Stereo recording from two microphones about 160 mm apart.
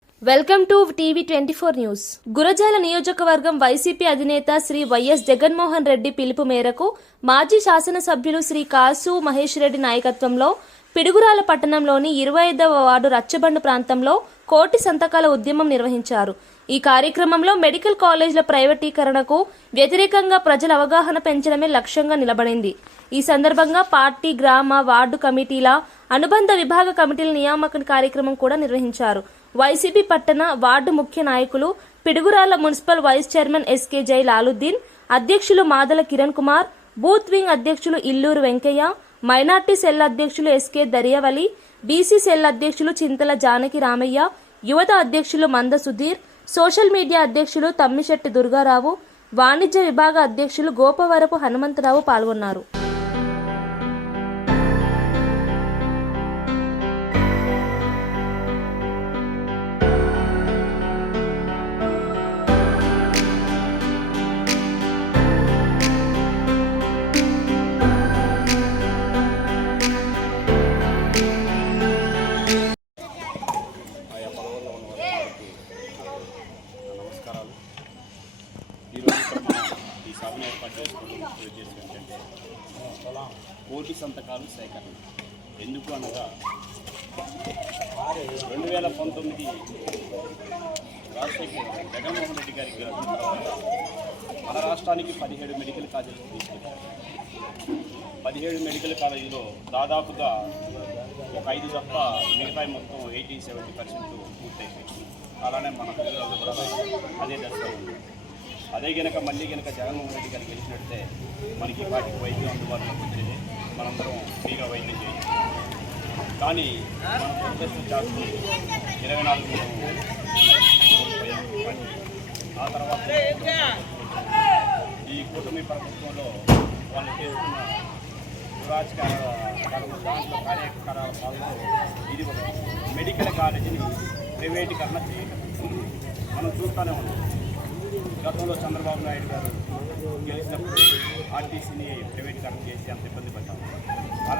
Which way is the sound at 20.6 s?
Centre (ahead or behind).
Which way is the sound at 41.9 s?
15° left (ahead or behind).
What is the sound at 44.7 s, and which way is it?
A woman's voice, 15° left (ahead or behind).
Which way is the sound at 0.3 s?
Centre (ahead or behind).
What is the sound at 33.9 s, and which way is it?
A woman's voice, 10° left (ahead or behind).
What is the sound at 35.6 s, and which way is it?
A woman's voice, centre (ahead or behind).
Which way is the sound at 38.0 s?
15° left (ahead or behind).